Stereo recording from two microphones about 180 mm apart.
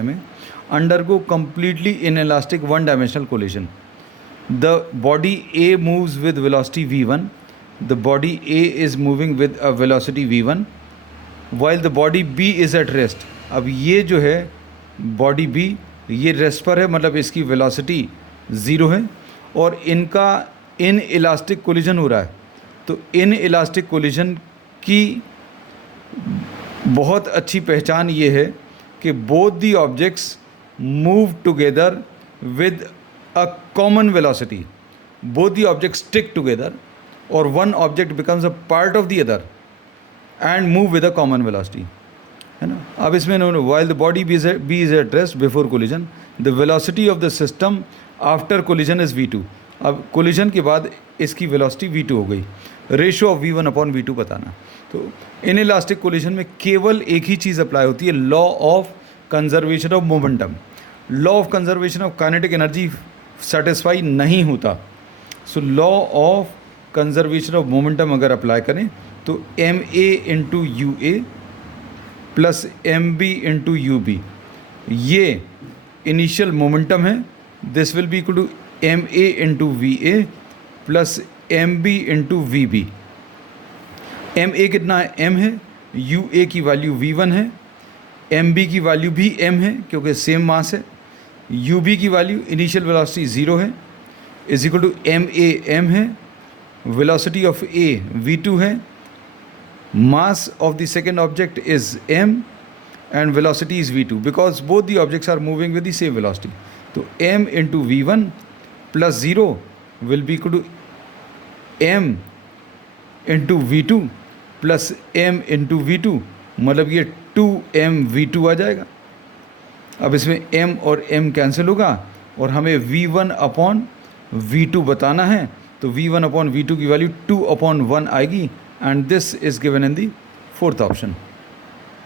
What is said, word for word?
में undergo completely inelastic one-dimensional collision. The body A moves with velocity v one. The body A is moving with a velocity v one, while the body B is at rest. अब ये जो है body B ये rest पर है, मतलब इसकी velocity zero है और इनका इन इलास्टिक कोलिजन हो रहा है. तो इन इलास्टिक कोलिजन की बहुत अच्छी पहचान ये है कि both the objects move together with a common velocity. Both the objects stick together और one object becomes a part of the other and move with a common velocity, है ना. अब इसमें while the body B B is at rest before collision, the velocity of the system after collision is we to. अब collision के बाद इसकी velocity we to हो गई. Ratio of we one upon we to बताना. तो in elastic collision में केवल एक ही चीज़ अप्लाई होती है, law of conservation of momentum. Law of conservation of kinetic energy satisfy नहीं होता. So law of conservation of momentum अगर अप्लाई करें तो M A into U A plus M B into you B, ये initial momentum है. This will be equal to M A into V A plus M B into we B. M A कितना है, m है, U A की value we one है, M B की value भी m है क्योंकि सेम मास है, यू बी की वैल्यू इनिशियल वेलोसिटी ज़ीरो है, is equal to M A M है, velocity of a we to है, mass of the second object is m and velocity is v two because both the objects are moving with the same velocity. So m into v one plus zero will be equal to m into v two plus m into v two, मतलब ये to M we to आ जाएगा. अब इसमें m और m cancel होगा और हमें v one upon we to बताना है. तो v one upon we to की वैल्यू टू अपॉन वन आएगी and this is given in the fourth option.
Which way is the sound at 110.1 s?
45° right (ahead or behind).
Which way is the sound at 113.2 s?
45° right (ahead or behind).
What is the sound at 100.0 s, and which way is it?
A man's voice, 45° right (ahead or behind).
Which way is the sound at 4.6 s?
45° right (ahead or behind).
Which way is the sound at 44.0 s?
45° right (ahead or behind).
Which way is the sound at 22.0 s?
45° right (ahead or behind).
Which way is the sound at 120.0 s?
45° right (ahead or behind).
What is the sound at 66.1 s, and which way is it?
A man's voice, 45° right (ahead or behind).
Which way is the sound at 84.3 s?
45° right (ahead or behind).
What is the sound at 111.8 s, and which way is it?
A man's voice, 45° right (ahead or behind).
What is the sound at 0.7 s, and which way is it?
A man's voice, 45° right (ahead or behind).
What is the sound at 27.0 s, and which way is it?
A man's voice, 45° right (ahead or behind).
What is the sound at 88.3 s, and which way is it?
A man's voice, 45° right (ahead or behind).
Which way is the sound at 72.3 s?
45° right (ahead or behind).